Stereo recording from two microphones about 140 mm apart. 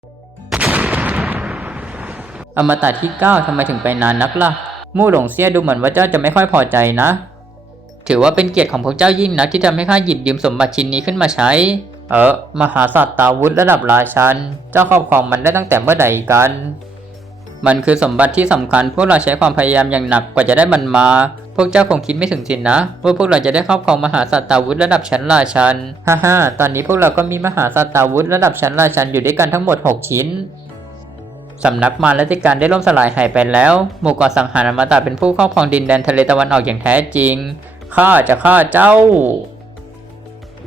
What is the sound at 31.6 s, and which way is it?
Speech, 10° right (ahead or behind).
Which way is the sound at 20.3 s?
10° right (ahead or behind).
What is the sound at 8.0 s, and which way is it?
Speech, 5° right (ahead or behind).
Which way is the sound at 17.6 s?
10° right (ahead or behind).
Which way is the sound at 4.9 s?
15° right (ahead or behind).